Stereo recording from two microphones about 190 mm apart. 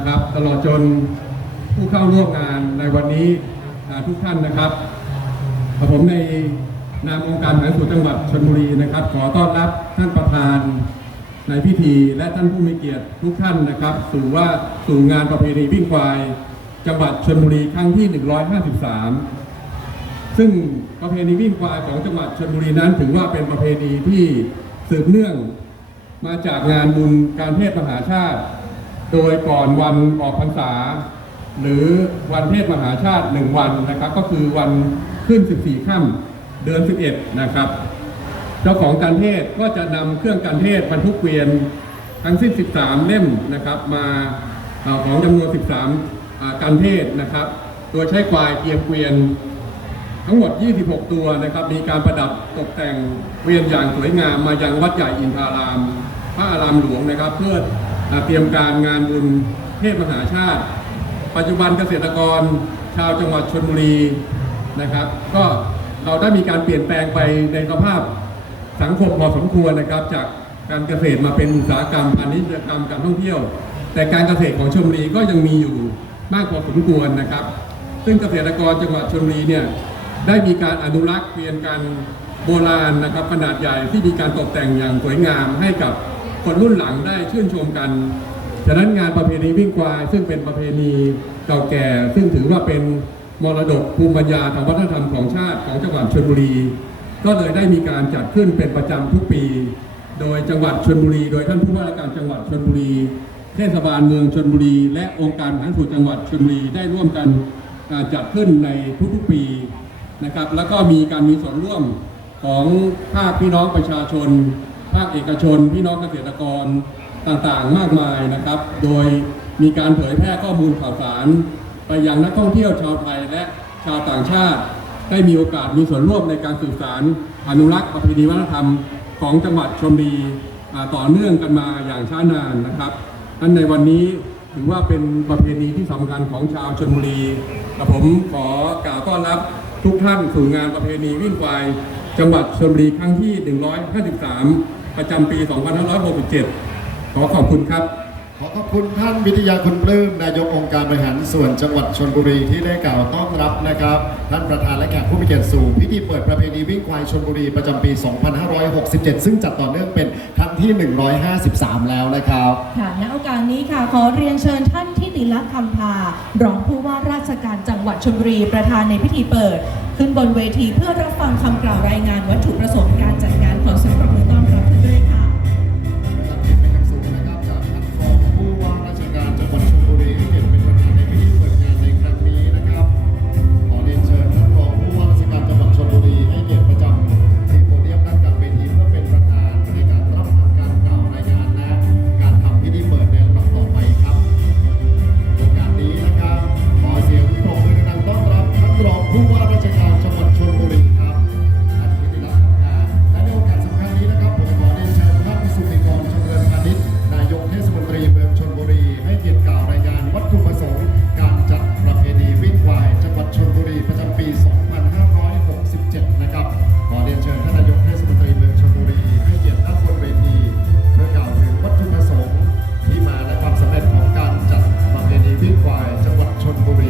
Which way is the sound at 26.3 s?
60° right (ahead or behind).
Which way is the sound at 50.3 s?
60° right (ahead or behind).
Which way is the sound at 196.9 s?
60° right (ahead or behind).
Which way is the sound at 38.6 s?
65° right (ahead or behind).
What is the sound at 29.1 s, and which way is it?
A man's voice, 55° right (ahead or behind).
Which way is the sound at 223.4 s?
65° right (ahead or behind).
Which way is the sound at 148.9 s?
65° right (ahead or behind).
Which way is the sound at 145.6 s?
60° right (ahead or behind).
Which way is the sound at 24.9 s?
65° right (ahead or behind).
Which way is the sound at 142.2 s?
60° right (ahead or behind).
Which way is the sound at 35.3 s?
65° right (ahead or behind).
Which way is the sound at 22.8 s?
65° right (ahead or behind).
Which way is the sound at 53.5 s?
65° right (ahead or behind).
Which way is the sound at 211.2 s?
60° right (ahead or behind).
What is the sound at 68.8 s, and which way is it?
A man's voice, 65° right (ahead or behind).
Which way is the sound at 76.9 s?
65° right (ahead or behind).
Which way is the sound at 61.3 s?
60° right (ahead or behind).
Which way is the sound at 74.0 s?
65° right (ahead or behind).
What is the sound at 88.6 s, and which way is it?
A man's voice, 60° right (ahead or behind).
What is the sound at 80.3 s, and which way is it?
A man's voice, 65° right (ahead or behind).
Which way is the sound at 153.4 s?
60° right (ahead or behind).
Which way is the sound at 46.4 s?
65° right (ahead or behind).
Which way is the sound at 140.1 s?
65° right (ahead or behind).